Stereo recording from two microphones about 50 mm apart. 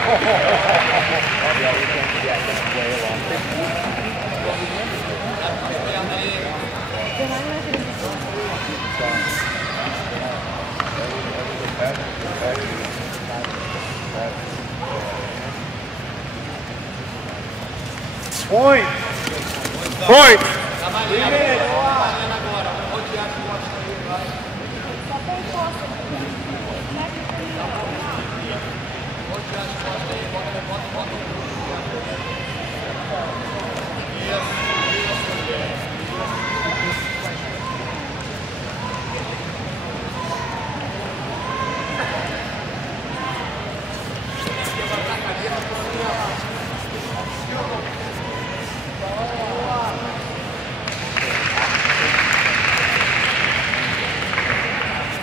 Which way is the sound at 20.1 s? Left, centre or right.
Right.